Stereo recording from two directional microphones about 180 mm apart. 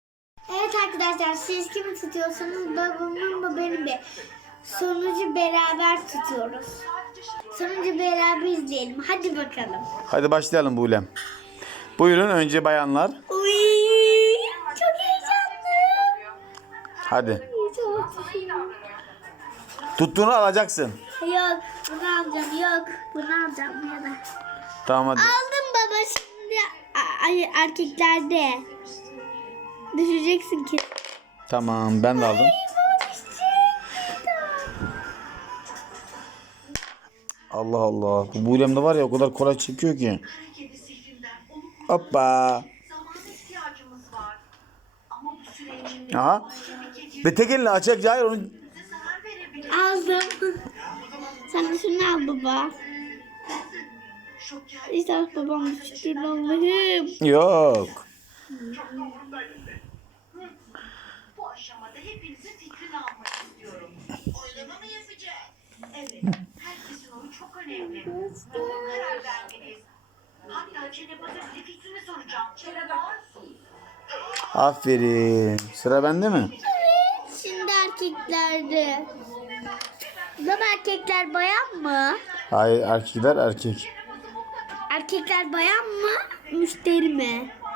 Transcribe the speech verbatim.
Evet arkadaşlar, siz kimi tutuyorsanız babamın benim de. Sonucu beraber tutuyoruz. Sonucu beraber izleyelim. Hadi bakalım. Hadi başlayalım Buğlem. Buyurun önce bayanlar. Uy, çok heyecanlıyım. Hadi. Tuttuğunu alacaksın. Yok, bunu alacağım. Yok, bunu alacağım ya da. Tamam hadi. Aldım baba, şimdi ay, erkeklerde. Düşeceksin ki. Tamam, ben de aldım. Ay, Allah Allah. Bu Buğlem de var ya, o kadar kolay çekiyor ki. Hoppa. Aha. Ve tek elini açacak Cahil onu. Aldım. Sen de şunu al baba. İşte babam düştü Allah'ım. Yok. Bu aşamada hepinizin fikrini almak istiyorum. Oylama mı yapacağız? Evet. Herkesin oyu çok önemli. Doğru karar vermeliyiz. Hatta Çelebat'a bile fikrini soracağım. Çelebat. Aferin. Sıra bende mi? Evet. Şimdi erkeklerde. Baba erkekler bayan mı? Hayır, erkekler erkek. Erkekler bayan mı? Müşteri mi?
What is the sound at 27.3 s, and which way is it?
Speech, 35° left (ahead or behind).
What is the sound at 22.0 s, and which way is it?
Child singing, 25° left (ahead or behind).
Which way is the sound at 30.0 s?
35° left (ahead or behind).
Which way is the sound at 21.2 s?
25° left (ahead or behind).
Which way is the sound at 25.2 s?
35° left (ahead or behind).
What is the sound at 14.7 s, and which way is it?
Music, 35° left (ahead or behind).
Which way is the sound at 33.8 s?
5° left (ahead or behind).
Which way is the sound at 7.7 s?
25° left (ahead or behind).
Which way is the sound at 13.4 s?
35° left (ahead or behind).